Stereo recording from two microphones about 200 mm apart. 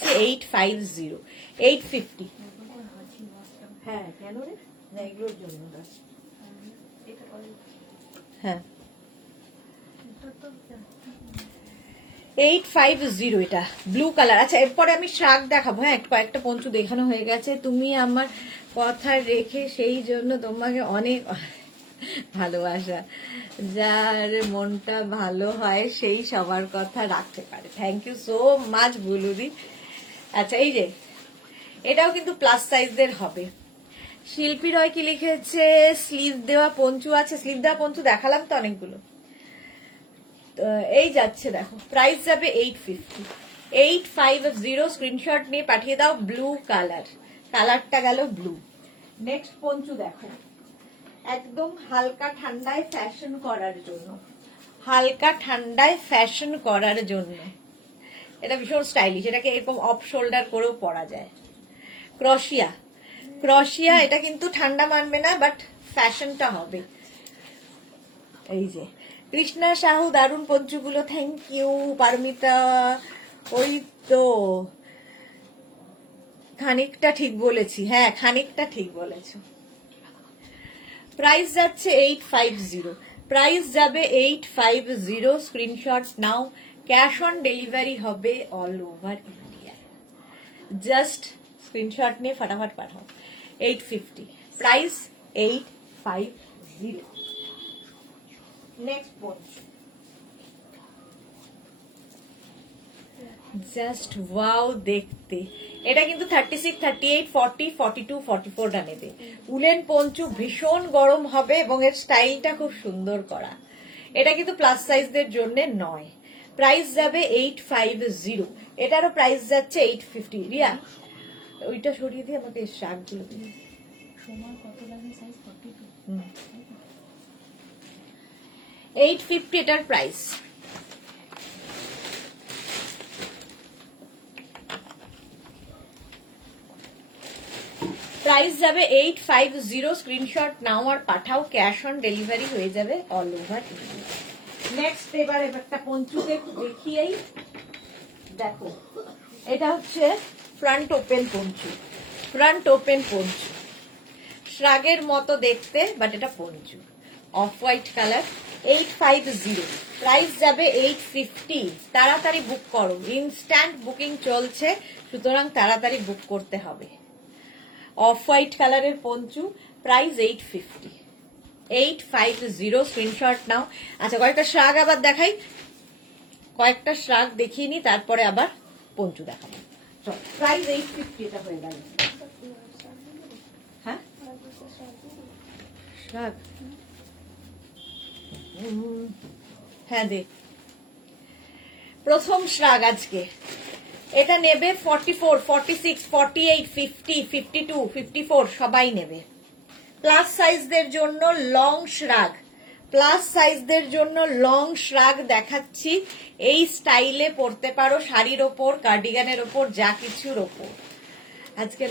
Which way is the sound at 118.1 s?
20° left (ahead or behind).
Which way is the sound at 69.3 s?
20° left (ahead or behind).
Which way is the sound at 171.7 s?
20° left (ahead or behind).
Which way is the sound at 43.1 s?
Centre (ahead or behind).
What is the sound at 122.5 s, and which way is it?
A woman's voice, 20° left (ahead or behind).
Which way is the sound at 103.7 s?
20° left (ahead or behind).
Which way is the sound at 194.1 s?
20° left (ahead or behind).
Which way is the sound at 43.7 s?
20° left (ahead or behind).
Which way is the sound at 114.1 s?
20° left (ahead or behind).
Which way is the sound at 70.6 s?
20° left (ahead or behind).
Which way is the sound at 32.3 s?
20° left (ahead or behind).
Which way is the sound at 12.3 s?
20° left (ahead or behind).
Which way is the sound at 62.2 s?
20° left (ahead or behind).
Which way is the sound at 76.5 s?
20° left (ahead or behind).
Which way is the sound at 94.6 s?
25° left (ahead or behind).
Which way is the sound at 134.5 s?
5° left (ahead or behind).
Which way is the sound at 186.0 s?
Centre (ahead or behind).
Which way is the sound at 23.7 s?
20° left (ahead or behind).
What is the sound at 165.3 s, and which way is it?
A woman's voice, 20° left (ahead or behind).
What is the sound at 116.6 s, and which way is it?
Speech, 20° left (ahead or behind).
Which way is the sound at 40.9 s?
20° left (ahead or behind).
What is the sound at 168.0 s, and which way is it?
A woman's voice, 25° left (ahead or behind).